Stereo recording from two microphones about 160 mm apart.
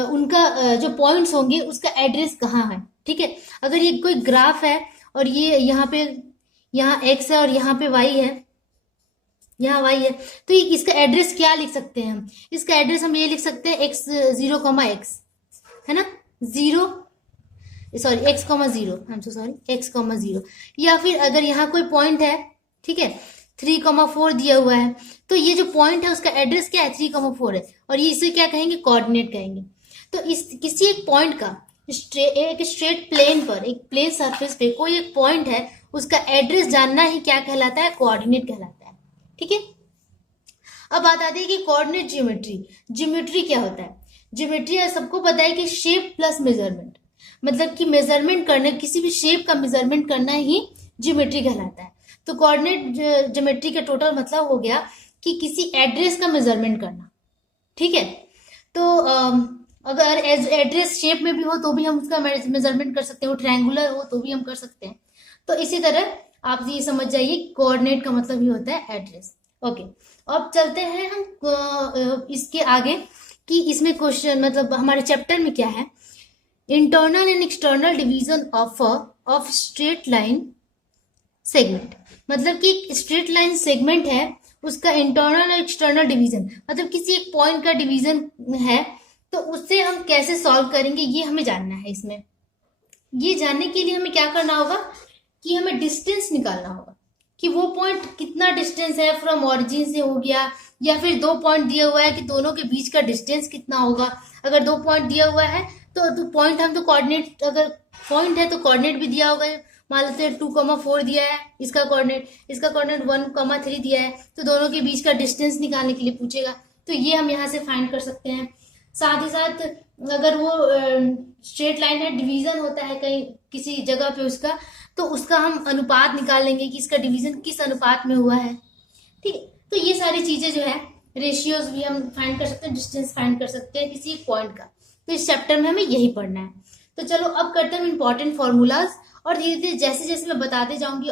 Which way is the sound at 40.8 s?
45° left (ahead or behind).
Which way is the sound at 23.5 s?
55° left (ahead or behind).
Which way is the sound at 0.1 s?
50° left (ahead or behind).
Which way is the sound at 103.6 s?
35° left (ahead or behind).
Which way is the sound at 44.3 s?
55° left (ahead or behind).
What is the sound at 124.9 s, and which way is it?
A woman's voice, 45° left (ahead or behind).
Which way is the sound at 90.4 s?
50° left (ahead or behind).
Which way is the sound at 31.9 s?
40° left (ahead or behind).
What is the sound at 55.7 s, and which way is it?
A woman's voice, 35° left (ahead or behind).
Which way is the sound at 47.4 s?
45° left (ahead or behind).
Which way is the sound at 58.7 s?
45° left (ahead or behind).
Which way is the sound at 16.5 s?
50° left (ahead or behind).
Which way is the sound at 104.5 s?
50° left (ahead or behind).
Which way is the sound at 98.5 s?
35° left (ahead or behind).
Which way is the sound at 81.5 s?
55° left (ahead or behind).